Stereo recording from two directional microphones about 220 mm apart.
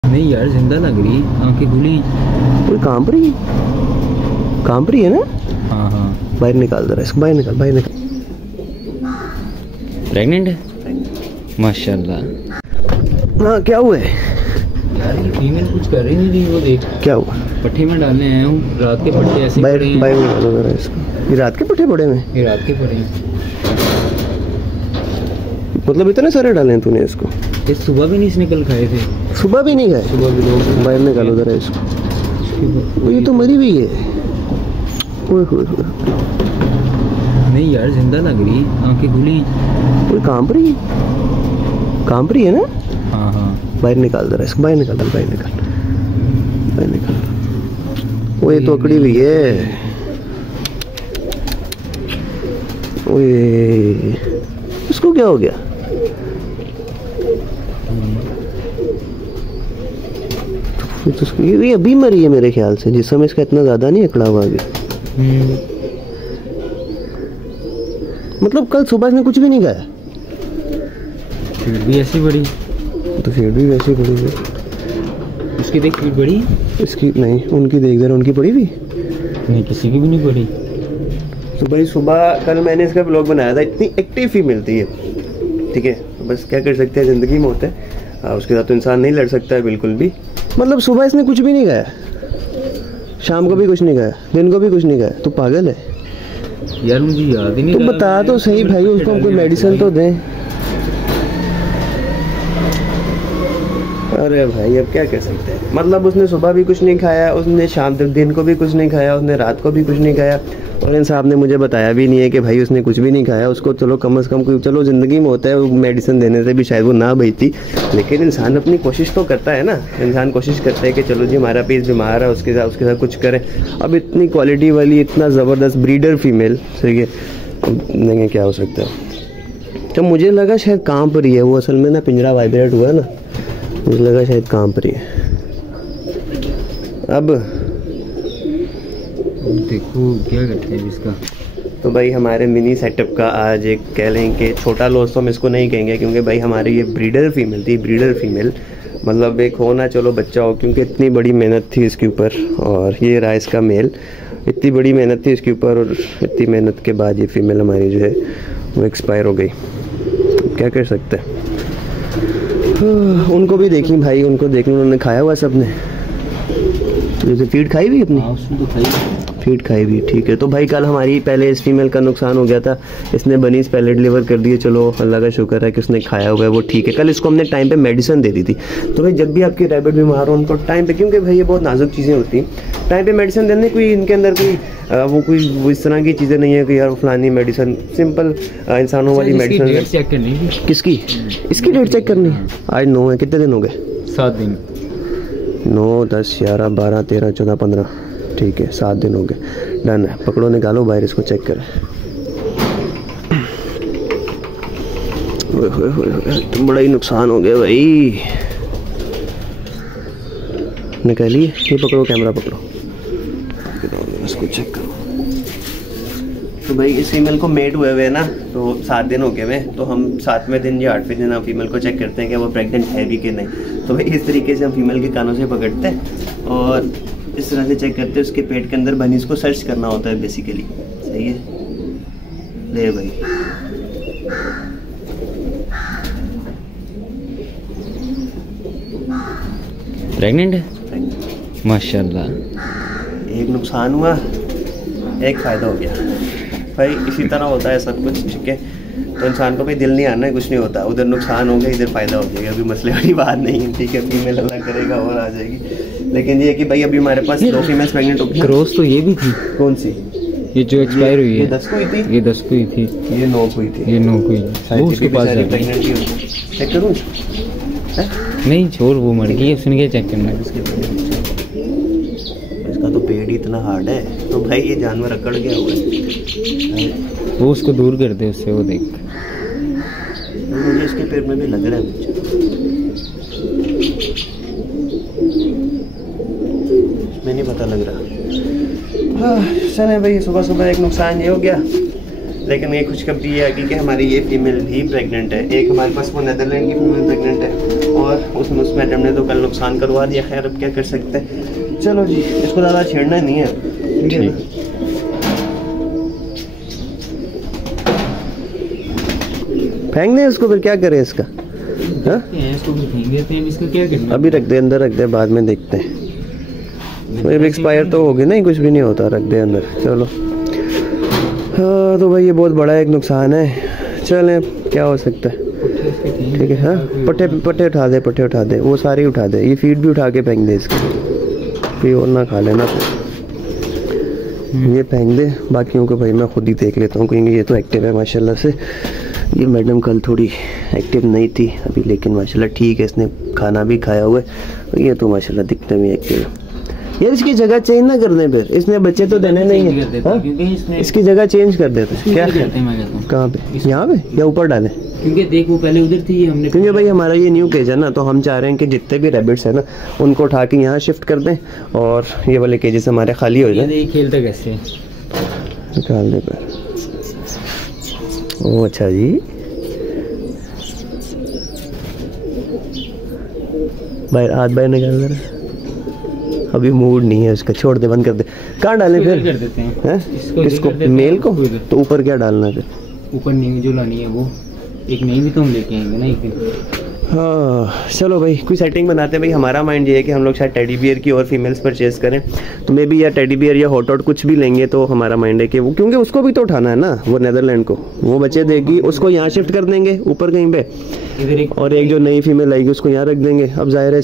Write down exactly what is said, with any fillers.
नहीं यार जिंदा लग रही, आंखें खुली। कोई कांप रही है, कांप रही है ना। हाँ हाँ बाहर निकाल दे रहा है इसको, बाहर निकाल, बाहर निकाल। प्रेग्नेंट है माशाल्लाह। हाँ क्या हुआ है यार, ये फीमेल कुछ कर रही नहीं रही, वो देख क्या हुआ। पट्टे में डालने आया हूँ, रात के पट्टे ऐसे बाहर बाहर निकाल दे रहा है इसको। ये रात के पट्टे पड़े हैं, ये रात के पड़े हैं। मतलब इतने सारे डाले हैं तूने इसको? ये सुबह भी नहीं इसने कल खाए थे। सुबह भी नहीं खाए? सुबह भी लोग। बाहर निकालो जरा इसको। ये तो मरी हुई है। ओए होए होए। नहीं यार जिंदा लग रही, आंखें खुली। कोई कांप रही है, कांप रही है ना। हाँ हाँ बाहर निकाल दे रहा है इसको, बाहर निकाल, बाहर निकाल, बाहर निकाल। वो ये तो अकड़ी हुई है। ओए इसको क्या हो गया? तो ये अभी मरी है मेरे ख्याल से, जिस समय इसका इतना ज्यादा नहीं अकड़ा हुआ अभी। मतलब कल सुबह इसने कुछ भी नहीं खाया, फिर भी ऐसी बड़ी। तो फिर भी वैसी बड़ी है। इसकी देख फिर बड़ी, इसकी नहीं, उनकी देख जरा, उनकी बड़ी भी नहीं, किसी की भी नहीं बड़ी। तो भाई सुबह कल मैंने इसका ब्लॉग बनाया था, इतनी एक्टिव फीमेल थी ये, ठीक है। बस क्या कर सकते हैं, ज़िंदगी में होता है, उसके साथ तो इंसान नहीं लड़ सकता है बिल्कुल भी। मतलब सुबह इसने कुछ भी नहीं खाया, शाम को भी कुछ नहीं खाया, दिन को भी कुछ नहीं खाया। तो पागल है यार, मुझे याद ही नहीं। तो बता तो सही भाई, उसको कोई मेडिसिन तो दें। अरे भाई अब क्या कर सकते हैं। मतलब उसने सुबह भी कुछ नहीं खाया, उसने शाम तक दिन को भी कुछ नहीं खाया, उसने रात को भी कुछ नहीं खाया, और इन साहब ने मुझे बताया भी नहीं है कि भाई उसने कुछ भी नहीं खाया। उसको चलो कम से कम कोई, चलो ज़िंदगी में होता है, वो मेडिसिन देने से भी शायद वो ना बचती, लेकिन इंसान अपनी कोशिश तो करता है ना। इंसान कोशिश करता है कि चलो जी हमारा पीस बीमार है, उसके साथ उसके साथ कुछ करें। अब इतनी क्वालिटी वाली, इतना ज़बरदस्त ब्रीडर फीमेल, ठीक है, नहीं क्या हो सकता है। तो मुझे लगा शायद कांप रही है वो, असल में ना पिंजरा वाइब्रेट हुआ ना, मुझे लगा शायद कांप रही है। अब देखो क्या करते हैं इसका। तो भाई हमारे मिनी सेटअप का आज एक कह लें कि छोटा लॉस तो हम इसको नहीं कहेंगे, क्योंकि भाई हमारी ये ब्रीडर फीमेल थी। ब्रीडर फीमेल मतलब एक हो ना, चलो बच्चा हो, क्योंकि इतनी बड़ी मेहनत थी इसके ऊपर। और ये रहा इसका मेल, इतनी बड़ी मेहनत थी इसके ऊपर, और इतनी मेहनत के बाद ये फीमेल हमारी जो है वो एक्सपायर हो गई। क्या कर सकते हैं। उनको भी देखी भाई, उनको देखने उन्होंने खाया हुआ सबने, जैसे फीड खाई भी अपनी। हाँ, उसने तो खाई, फीड खाई भी, ठीक है। तो भाई कल हमारी पहले इस फीमेल का नुकसान हो गया था, इसने बनीज पहले डिलीवर कर दिए। चलो अल्लाह का शुक्र है कि उसने खाया हुआ है, वो ठीक है। कल इसको हमने टाइम पे मेडिसिन दे दी थी। तो भाई जब भी आपकी रैबिट बीमार हो, उनको टाइम पे, क्योंकि भाई ये बहुत नाजुक चीज़ें होती हैं, टाइम पे मेडिसिन देने, कोई इनके अंदर कोई वो कोई वो इस तरह की चीज़ें नहीं है कि यार फलानी मेडिसिन, सिंपल इंसानों वाली मेडिसिन। चेक करनी किसकी? इसकी डेट चेक करनी। आज नौ है, कितने दिन हो गए? सात दिन। नौ दस ग्यारह बारह तेरह चौदह पंद्रह, ठीक है, सात दिन हो गए। डन है, पकड़ो निकालो बाहर, इसको चेक करें। तो बड़ा ही नुकसान हो गया भाई। निकालिए, ये पकड़ो, कैमरा पकड़ो। इसको चेक करो। तो भाई इस फीमेल को मेट हुए हुए ना तो सात दिन हो गए हुए, तो हम सातवें दिन या आठवें दिन हम फीमेल को चेक करते हैं कि वो प्रेग्नेंट है भी कि नहीं। तो भाई इस तरीके से हम फीमेल के कानों से पकड़ते हैं और इस तरह से चेक करते हैं। उसके पेट के अंदर बनीज को सर्च करना होता है बेसिकली। सही है, ले भाई प्रेग्नेंट है माशाल्लाह। एक नुकसान हुआ, एक फ़ायदा हो गया भाई। इसी तरह होता है सब कुछ, ठीक है। तो इंसान को भाई दिल नहीं आना है, कुछ नहीं होता। उधर नुकसान हो गया, इधर फ़ायदा हो जाएगा, अभी मसले वाली बात नहीं है, ठीक है। फीमेल अल्लाह करेगा और आ जाएगी। लेकिन ये है कि भाई अभी हमारे पास दो फीमेल्स प्रेग्नेंट हो गई। क्रॉस तो ये भी थी। कौन सी? ये जो एक्सपायर हुई है। ये दस को हुई थी। ये दस को हुई थी। ये नौ को हुई थी। ये नौ को हुई। वो उसके पास प्रेग्नेंट थी। चेक करूँ? नहीं छोड़, वो मर गई, सुन के चेक करना है। इसका तो पेट इतना हार्ड है, तो भाई ये जानवर अकड़ गया हुआ है। वो उसको दूर कर दे उससे, वो देख। मुझे इसके पेट में भी लग रहा है मुझे। मैं नहीं पता लग रहा। हाँ चले भाई, सुबह सुबह एक नुकसान ये हो गया। लेकिन ये खुशखबरी ये है कि हमारी ये फीमेल भी प्रेग्नेंट है। एक हमारे पास वो नेदरलैंड की फीमेल प्रेग्नेंट है और उसमें उस मैडम ने तो कल नुकसान करवा दिया। खैर अब क्या कर सकते हैं। चलो जी, इसको ज़्यादा छेड़ना नहीं है, ठीक है ना। फेंक दें इसको, फिर क्या करें इसका? हाँ इसको फेंक देते हैं, इसका क्या करना? अभी रख दे, अंदर रख दे, बाद में देखते हैं। एक्सपायर तो होगी नहीं, कुछ भी नहीं होता, रख दे अंदर। चलो हाँ, तो भाई ये बहुत बड़ा एक नुकसान है। चलें, क्या हो सकता है, ठीक है। हाँ पट्टे पट्टे उठा दे, पट्टे उठा दे, वो सारी उठा दे। ये फीड भी उठा के फेंक दे इसकी, कोई और ना खा लेना। ये फेंक दे, बाकियों को भाई मैं खुद ही देख लेता हूँ, क्योंकि ये तो एक्टिव है माशाल्लाह से। ये मैडम कल थोड़ी एक्टिव नहीं थी अभी, लेकिन माशाल्लाह ठीक है, इसने खाना भी खाया हुआ है। ये तो माशाल्लाह दिखने में एक्टिव है। यार इसकी जगह चेंज ना कर दें, फिर इसने बच्चे तो देने नहीं है। इसकी जगह चेंज कर देते हैं। क्या करते हैं? कहाँ पे? यहाँ पे या ऊपर डालें? क्योंकि देख वो पहले उधर थी हमने। क्योंकि भाई हमारा ये न्यू केज है ना, तो हम चाह रहे हैं कि जितने भी रैबिट्स हैं ना उनको उठा के यहाँ शिफ्ट कर दें और ये वाले केजेस हमारे खाली हो जाए। खेलते कैसे निकालने पर? ओ अच्छा जी, बाहर हाथ बाहर निकाल रहा है। अभी मूड नहीं है उसका, छोड़ दे, बंद कर दे। कहाँ डालें फिर? कर देते हैं। हैं? इसको, इसको मेल को तो ऊपर क्या डालना फिर? ऊपर नींव जो लानी है वो एक नई भी तो हम लेके आएंगे ना एक दिन। हाँ चलो भाई, कोई सेटिंग बनाते हैं भाई। हमारा माइंड ये है कि हम लोग शायद टेडी बियर की और फीमेल्स परचेज करें, तो मे बी या टेडी बियर या हॉट हॉट कुछ भी लेंगे। तो हमारा माइंड है कि वो, क्योंकि उसको भी तो उठाना है ना, वो नेदरलैंड को वो बच्चे देगी, उसको यहाँ शिफ्ट कर देंगे ऊपर कहीं पे, और एक जो नई फीमेल आएगी उसको यहाँ रख देंगे। अब जाहिर है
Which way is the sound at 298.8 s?
5° left (ahead or behind).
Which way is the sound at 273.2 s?
5° right (ahead or behind).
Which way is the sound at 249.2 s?
Centre (ahead or behind).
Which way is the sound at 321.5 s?
5° right (ahead or behind).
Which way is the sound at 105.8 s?
Centre (ahead or behind).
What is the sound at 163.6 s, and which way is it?
Speech, 15° right (ahead or behind).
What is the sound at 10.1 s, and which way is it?
Speech, 5° left (ahead or behind).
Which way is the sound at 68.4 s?
5° left (ahead or behind).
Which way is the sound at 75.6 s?
35° right (ahead or behind).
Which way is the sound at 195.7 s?
15° right (ahead or behind).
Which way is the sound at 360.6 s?
15° right (ahead or behind).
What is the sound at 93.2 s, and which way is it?
Speech, 25° right (ahead or behind).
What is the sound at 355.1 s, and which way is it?
Speech, 40° left (ahead or behind).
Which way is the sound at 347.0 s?
15° right (ahead or behind).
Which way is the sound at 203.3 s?
35° right (ahead or behind).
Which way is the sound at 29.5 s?
20° right (ahead or behind).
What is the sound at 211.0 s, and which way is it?
Speech, centre (ahead or behind).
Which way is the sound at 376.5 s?
5° right (ahead or behind).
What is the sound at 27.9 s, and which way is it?
Speech, 35° right (ahead or behind).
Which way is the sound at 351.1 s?
5° right (ahead or behind).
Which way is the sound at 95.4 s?
20° right (ahead or behind).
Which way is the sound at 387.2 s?
30° right (ahead or behind).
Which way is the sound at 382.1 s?
20° right (ahead or behind).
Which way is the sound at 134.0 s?
10° left (ahead or behind).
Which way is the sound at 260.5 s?
Centre (ahead or behind).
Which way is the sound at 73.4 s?
15° right (ahead or behind).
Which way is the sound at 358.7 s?
25° right (ahead or behind).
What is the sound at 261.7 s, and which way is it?
Speech, 10° left (ahead or behind).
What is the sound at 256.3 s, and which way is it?
Speech, 10° left (ahead or behind).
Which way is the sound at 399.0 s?
25° right (ahead or behind).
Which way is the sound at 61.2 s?
5° left (ahead or behind).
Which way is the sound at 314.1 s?
Centre (ahead or behind).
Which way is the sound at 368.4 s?
5° right (ahead or behind).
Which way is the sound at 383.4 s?
35° left (ahead or behind).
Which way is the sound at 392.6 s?
15° right (ahead or behind).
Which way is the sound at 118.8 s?
5° left (ahead or behind).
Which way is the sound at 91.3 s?
30° right (ahead or behind).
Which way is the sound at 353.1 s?
20° right (ahead or behind).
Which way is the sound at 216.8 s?
15° left (ahead or behind).